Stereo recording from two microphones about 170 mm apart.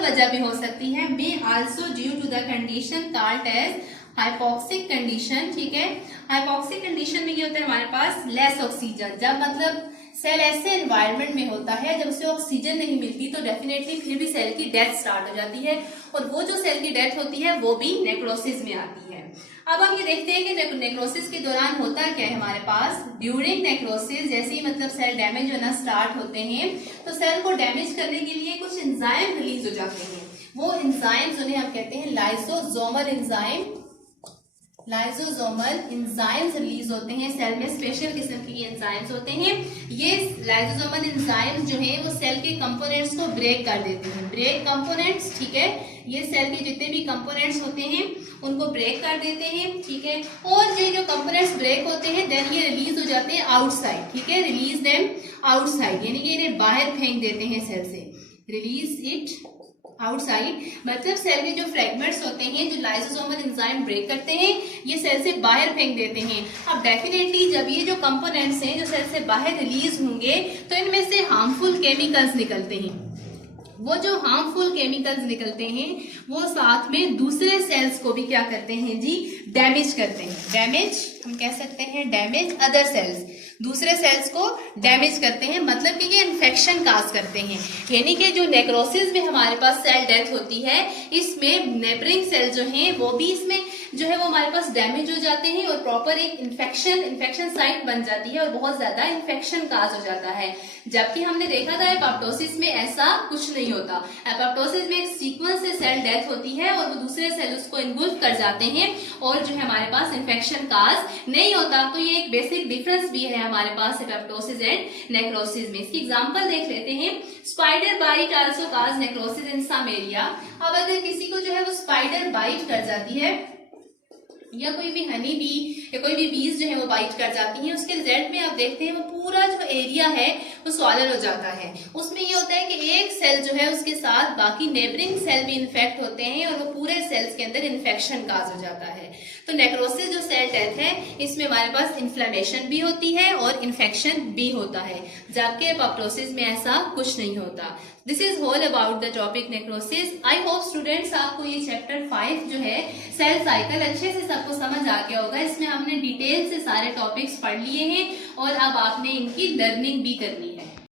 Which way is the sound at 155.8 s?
80° right.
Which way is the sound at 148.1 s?
90° right.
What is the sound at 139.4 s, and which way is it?
A woman's voice, 85° right.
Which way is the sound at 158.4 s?
75° right (ahead or behind).